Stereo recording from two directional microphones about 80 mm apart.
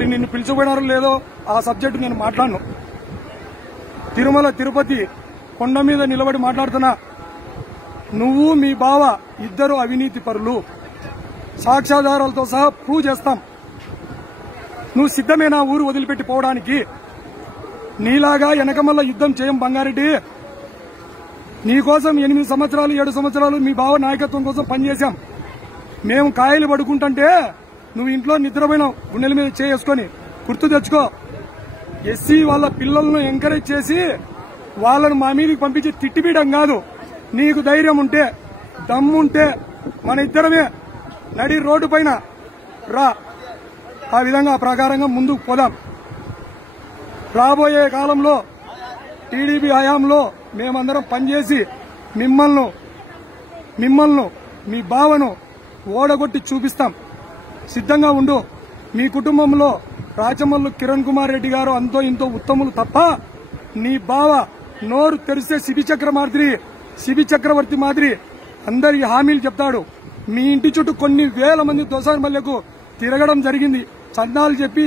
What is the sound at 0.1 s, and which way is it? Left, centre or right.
Speech, left.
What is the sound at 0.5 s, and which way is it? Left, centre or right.
A man's voice, left.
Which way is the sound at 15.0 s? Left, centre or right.
Left.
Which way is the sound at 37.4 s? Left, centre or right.
Left.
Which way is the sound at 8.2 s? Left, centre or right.
Left.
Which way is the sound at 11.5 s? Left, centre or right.
Left.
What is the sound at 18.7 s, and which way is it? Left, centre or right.
A man's voice, left.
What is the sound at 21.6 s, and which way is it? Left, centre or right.
A man's voice, left.